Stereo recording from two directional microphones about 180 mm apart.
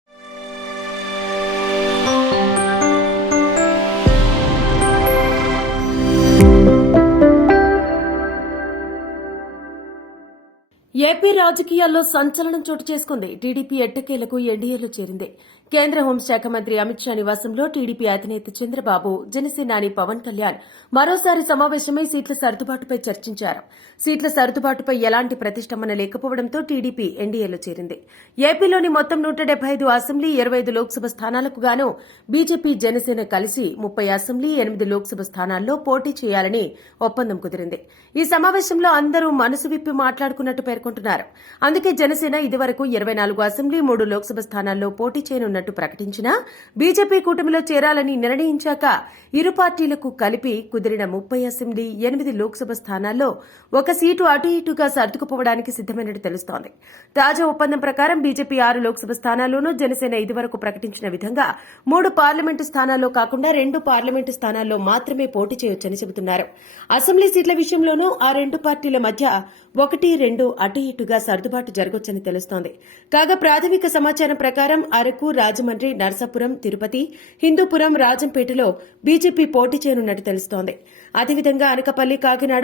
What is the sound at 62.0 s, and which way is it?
A woman's voice, 20° left (ahead or behind).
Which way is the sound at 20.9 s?
25° left (ahead or behind).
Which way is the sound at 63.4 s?
40° left (ahead or behind).